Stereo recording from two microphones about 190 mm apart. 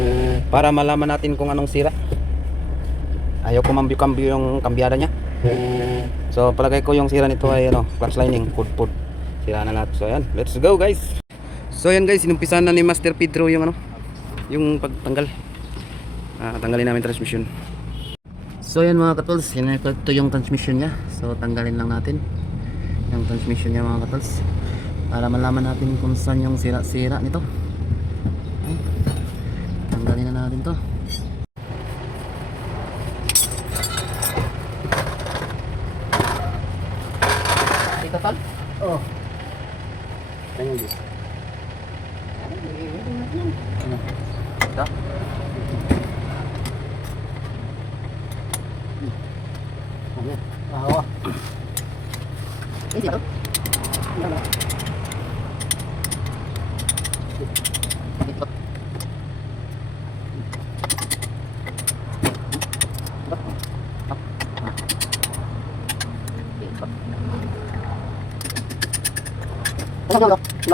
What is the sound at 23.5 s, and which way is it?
Speech, 5° right (ahead or behind).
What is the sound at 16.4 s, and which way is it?
Speech, centre (ahead or behind).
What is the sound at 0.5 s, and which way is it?
Speech, centre (ahead or behind).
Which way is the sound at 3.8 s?
Centre (ahead or behind).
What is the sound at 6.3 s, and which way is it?
Speech, centre (ahead or behind).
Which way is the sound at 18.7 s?
25° right (ahead or behind).